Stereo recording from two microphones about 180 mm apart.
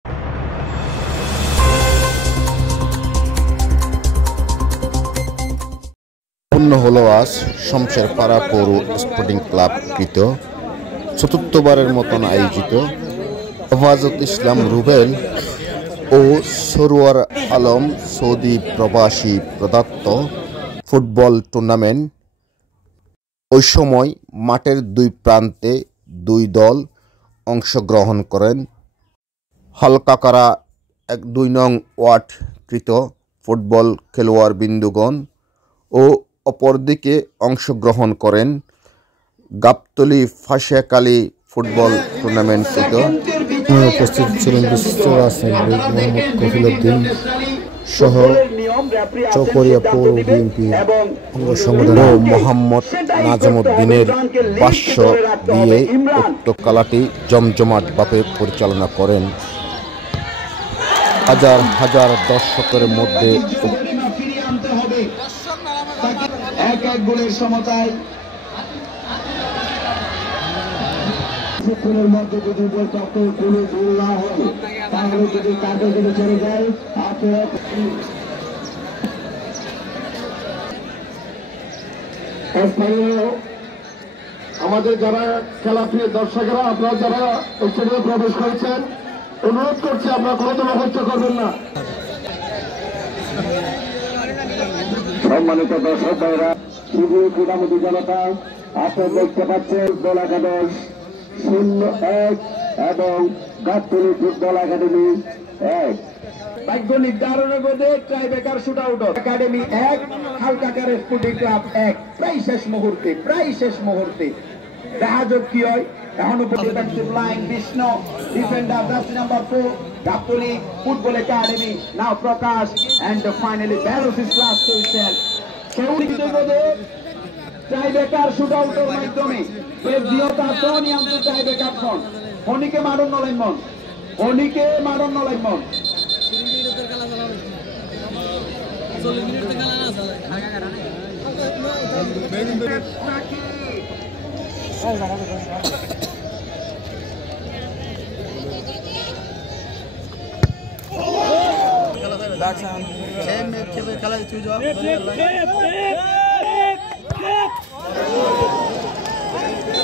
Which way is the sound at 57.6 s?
20° right (ahead or behind).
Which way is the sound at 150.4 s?
20° left (ahead or behind).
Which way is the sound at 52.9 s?
55° right (ahead or behind).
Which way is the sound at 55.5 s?
30° right (ahead or behind).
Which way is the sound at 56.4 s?
30° right (ahead or behind).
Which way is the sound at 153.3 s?
60° left (ahead or behind).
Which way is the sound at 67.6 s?
25° left (ahead or behind).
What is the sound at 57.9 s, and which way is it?
Speech, 30° right (ahead or behind).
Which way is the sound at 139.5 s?
90° left.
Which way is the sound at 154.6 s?
45° right (ahead or behind).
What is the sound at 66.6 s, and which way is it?
Chatter, 20° left (ahead or behind).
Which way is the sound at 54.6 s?
30° right (ahead or behind).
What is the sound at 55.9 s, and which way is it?
Speech, 55° right (ahead or behind).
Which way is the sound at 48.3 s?
50° right (ahead or behind).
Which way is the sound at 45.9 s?
60° right (ahead or behind).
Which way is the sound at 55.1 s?
50° right (ahead or behind).